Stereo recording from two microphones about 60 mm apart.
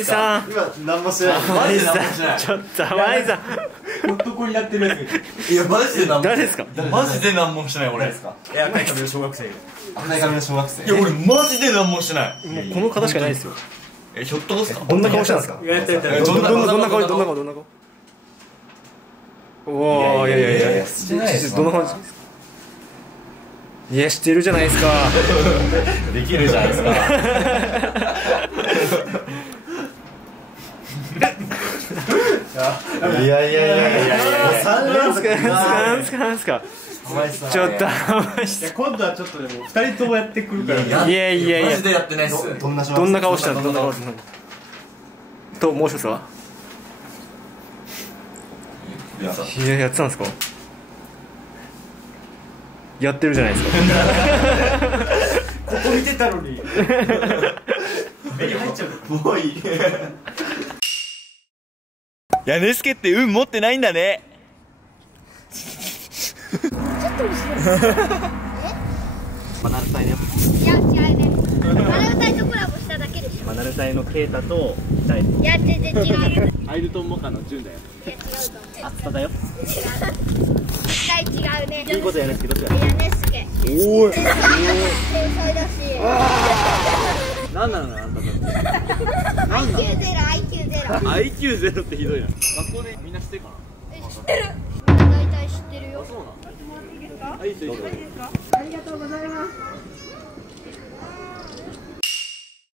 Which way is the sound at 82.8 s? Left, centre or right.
Left.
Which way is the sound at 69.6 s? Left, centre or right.
Centre.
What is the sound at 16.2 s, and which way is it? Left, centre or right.
A man's voice, centre.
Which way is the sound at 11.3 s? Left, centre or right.
Centre.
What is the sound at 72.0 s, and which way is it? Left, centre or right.
Vehicle, left.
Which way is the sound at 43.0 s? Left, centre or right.
Centre.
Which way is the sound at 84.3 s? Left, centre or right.
Left.